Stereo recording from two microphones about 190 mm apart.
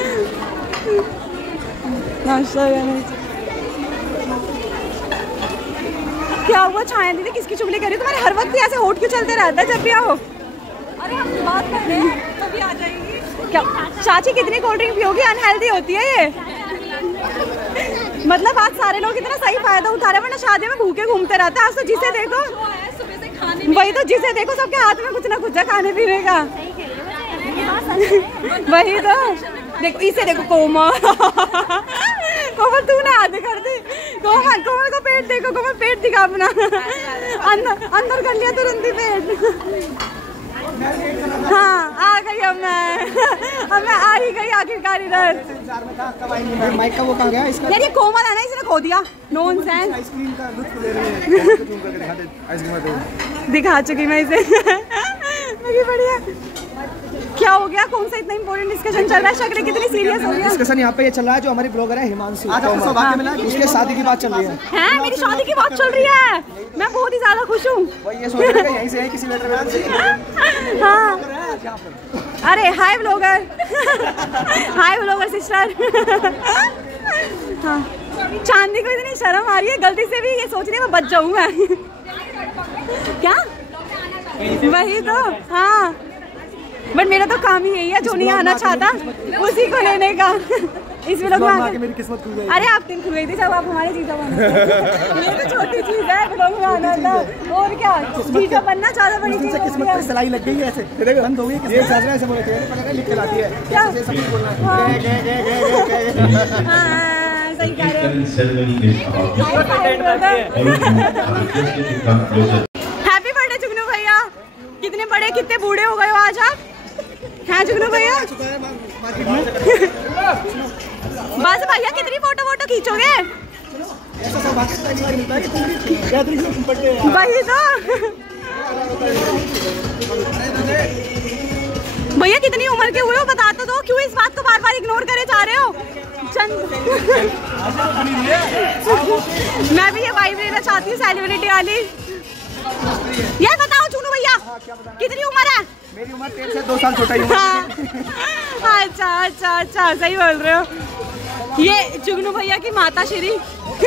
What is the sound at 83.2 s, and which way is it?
Speech, 30° left (ahead or behind).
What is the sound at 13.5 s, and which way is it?
Speech, 5° right (ahead or behind).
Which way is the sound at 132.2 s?
Centre (ahead or behind).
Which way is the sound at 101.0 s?
50° right (ahead or behind).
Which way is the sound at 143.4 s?
5° left (ahead or behind).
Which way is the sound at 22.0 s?
5° left (ahead or behind).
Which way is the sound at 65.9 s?
Centre (ahead or behind).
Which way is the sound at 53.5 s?
Centre (ahead or behind).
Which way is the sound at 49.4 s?
35° left (ahead or behind).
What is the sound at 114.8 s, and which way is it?
Speech, 5° left (ahead or behind).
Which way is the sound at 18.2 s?
10° left (ahead or behind).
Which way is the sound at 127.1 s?
15° right (ahead or behind).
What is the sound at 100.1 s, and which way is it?
A woman's voice, 10° right (ahead or behind).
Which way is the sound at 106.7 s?
15° left (ahead or behind).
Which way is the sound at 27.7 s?
15° right (ahead or behind).